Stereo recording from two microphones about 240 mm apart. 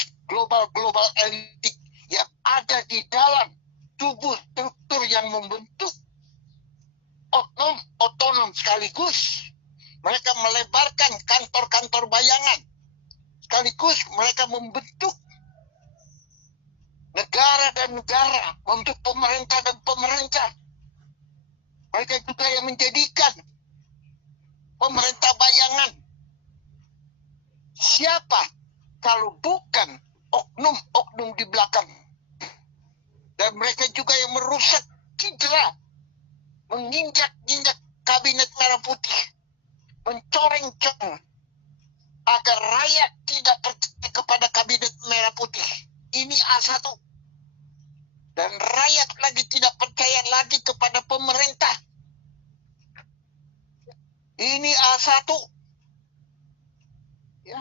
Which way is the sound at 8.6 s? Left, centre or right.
Left.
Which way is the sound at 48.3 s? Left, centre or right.
Left.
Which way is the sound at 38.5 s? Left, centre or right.
Left.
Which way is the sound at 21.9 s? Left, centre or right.
Left.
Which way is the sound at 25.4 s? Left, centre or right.
Left.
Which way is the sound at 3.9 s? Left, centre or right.
Left.